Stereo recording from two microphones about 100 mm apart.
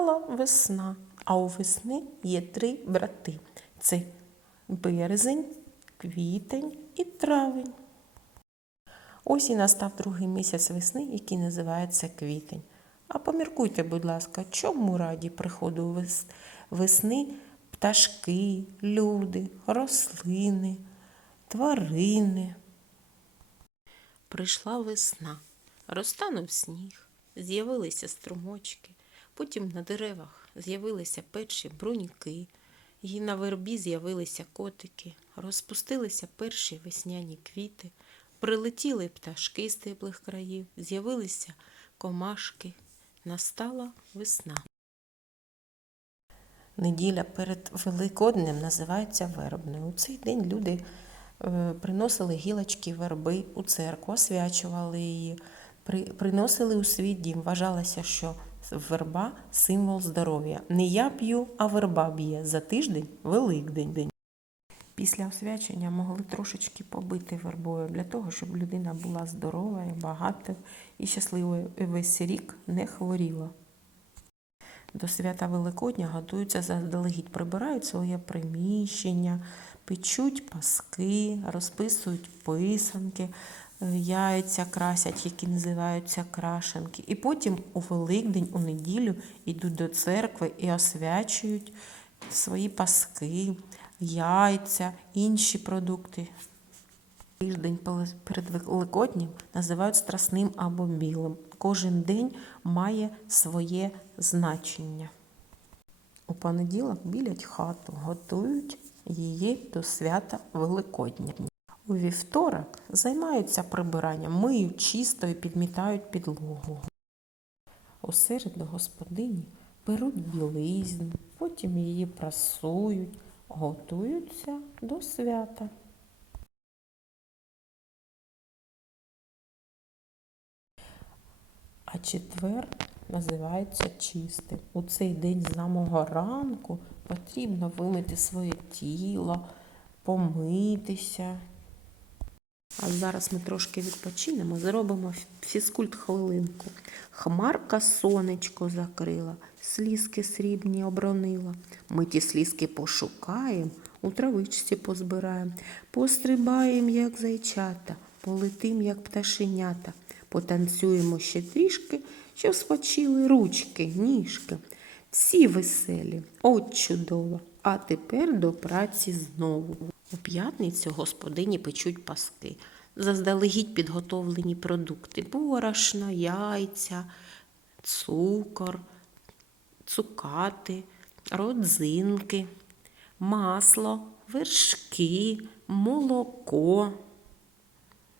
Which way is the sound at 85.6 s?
10° right (ahead or behind).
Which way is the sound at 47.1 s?
15° right (ahead or behind).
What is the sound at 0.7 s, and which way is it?
Speech, 5° left (ahead or behind).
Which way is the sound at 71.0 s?
20° right (ahead or behind).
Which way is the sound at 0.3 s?
10° right (ahead or behind).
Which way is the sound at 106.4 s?
25° right (ahead or behind).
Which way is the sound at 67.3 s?
5° left (ahead or behind).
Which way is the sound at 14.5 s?
Centre (ahead or behind).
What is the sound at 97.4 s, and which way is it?
A woman's voice, 20° right (ahead or behind).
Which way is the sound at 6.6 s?
5° right (ahead or behind).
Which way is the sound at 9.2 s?
15° right (ahead or behind).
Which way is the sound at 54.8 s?
15° right (ahead or behind).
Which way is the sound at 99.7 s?
5° right (ahead or behind).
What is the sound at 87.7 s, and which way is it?
A woman's voice, centre (ahead or behind).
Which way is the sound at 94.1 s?
5° right (ahead or behind).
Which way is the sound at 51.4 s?
10° right (ahead or behind).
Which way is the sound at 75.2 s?
10° right (ahead or behind).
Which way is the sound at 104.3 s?
10° right (ahead or behind).